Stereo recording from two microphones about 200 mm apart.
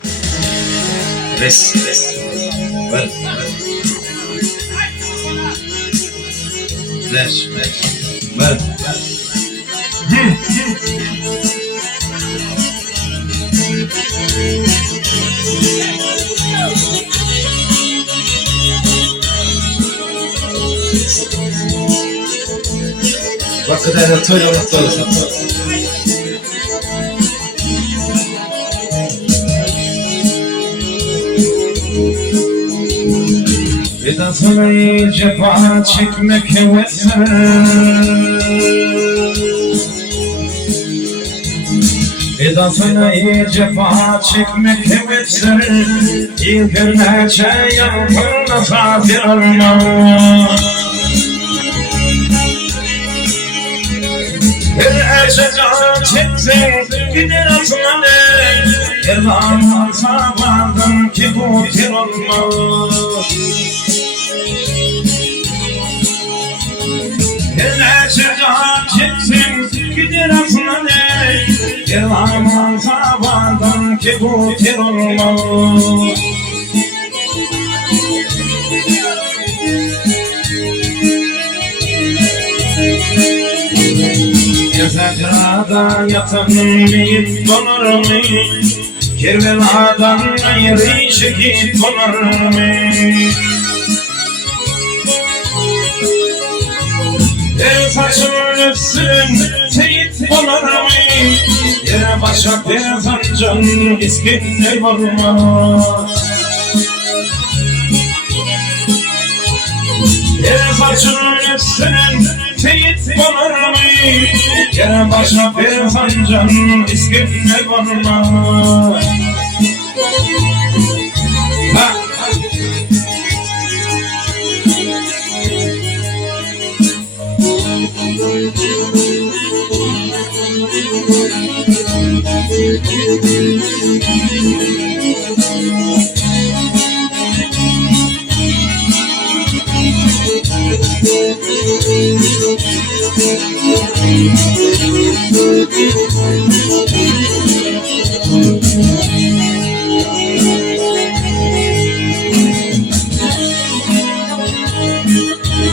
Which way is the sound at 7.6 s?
45° left (ahead or behind).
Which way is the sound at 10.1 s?
45° left (ahead or behind).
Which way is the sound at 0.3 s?
50° left (ahead or behind).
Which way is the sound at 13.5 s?
45° left (ahead or behind).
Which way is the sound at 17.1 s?
25° left (ahead or behind).